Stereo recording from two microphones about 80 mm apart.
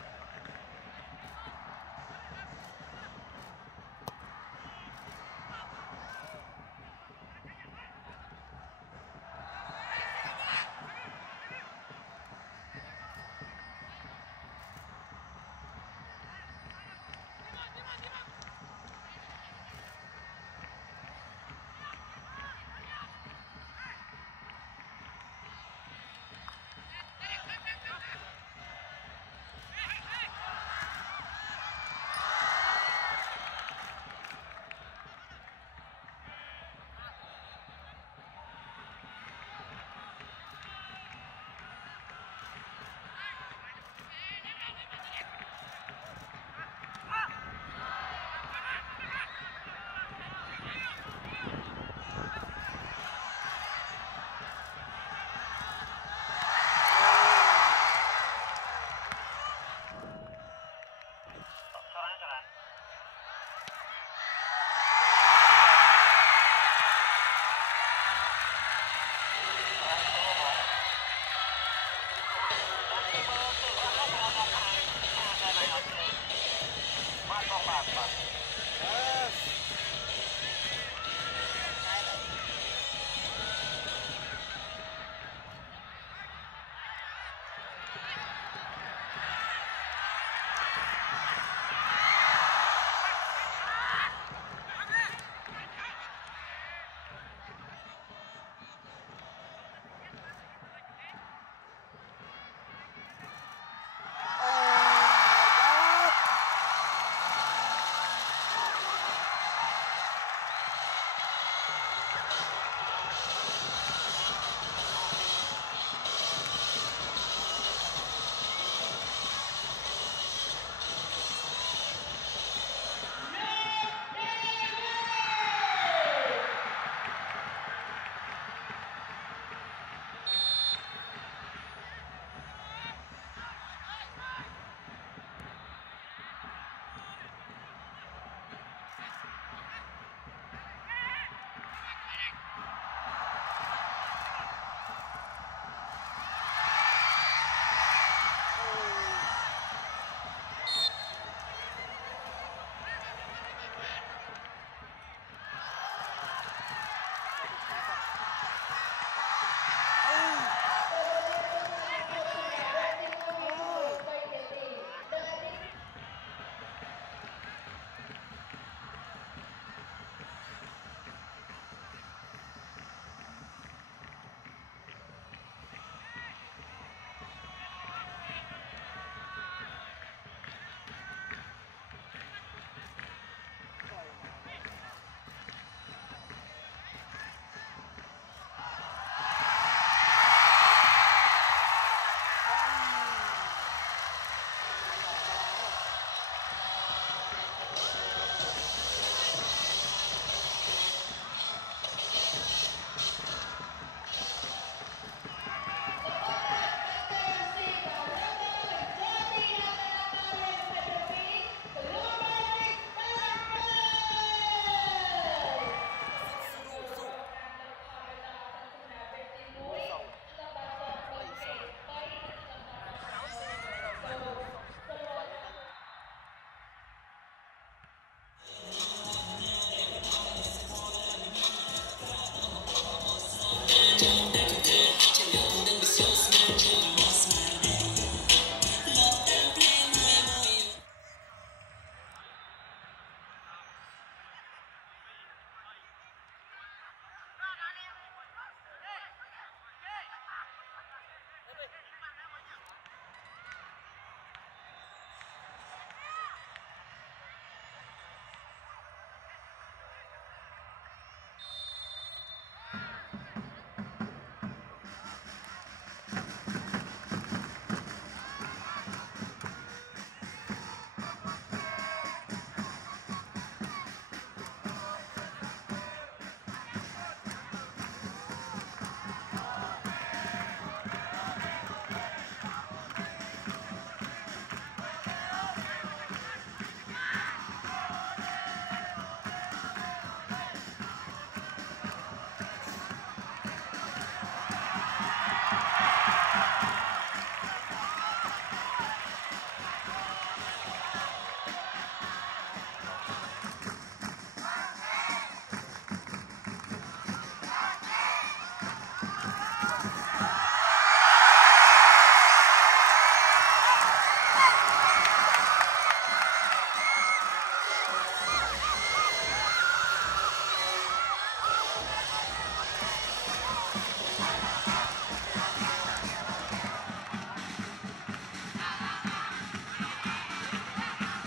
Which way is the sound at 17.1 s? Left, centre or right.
Left.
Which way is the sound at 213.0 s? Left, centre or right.
Left.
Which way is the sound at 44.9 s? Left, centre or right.
Left.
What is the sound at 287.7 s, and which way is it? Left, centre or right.
Crowd, right.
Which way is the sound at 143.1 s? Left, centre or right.
Left.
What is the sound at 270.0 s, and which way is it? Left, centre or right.
Music, right.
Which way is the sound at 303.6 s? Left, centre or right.
Right.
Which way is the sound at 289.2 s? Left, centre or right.
Right.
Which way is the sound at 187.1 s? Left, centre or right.
Left.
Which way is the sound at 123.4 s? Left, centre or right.
Centre.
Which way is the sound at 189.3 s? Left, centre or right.
Left.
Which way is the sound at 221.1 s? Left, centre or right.
Left.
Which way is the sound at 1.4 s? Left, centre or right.
Left.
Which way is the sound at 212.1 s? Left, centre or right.
Left.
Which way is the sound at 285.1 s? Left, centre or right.
Right.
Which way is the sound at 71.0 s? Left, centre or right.
Left.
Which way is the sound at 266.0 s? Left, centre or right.
Right.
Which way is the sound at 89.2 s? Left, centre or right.
Left.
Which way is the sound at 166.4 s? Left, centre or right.
Left.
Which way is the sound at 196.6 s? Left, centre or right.
Left.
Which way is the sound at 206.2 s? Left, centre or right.
Left.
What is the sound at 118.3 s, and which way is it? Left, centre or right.
Vehicle, left.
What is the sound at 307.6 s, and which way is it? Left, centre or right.
Battle cry, right.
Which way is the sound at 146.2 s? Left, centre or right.
Left.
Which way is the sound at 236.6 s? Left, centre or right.
Left.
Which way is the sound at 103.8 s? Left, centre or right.
Left.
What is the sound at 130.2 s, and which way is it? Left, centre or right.
Buzzer, right.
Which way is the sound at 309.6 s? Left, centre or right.
Right.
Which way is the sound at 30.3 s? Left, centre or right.
Left.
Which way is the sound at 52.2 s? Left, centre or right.
Left.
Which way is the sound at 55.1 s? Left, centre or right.
Left.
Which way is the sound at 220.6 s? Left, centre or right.
Left.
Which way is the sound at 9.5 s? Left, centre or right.
Left.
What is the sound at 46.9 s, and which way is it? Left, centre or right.
Run, centre.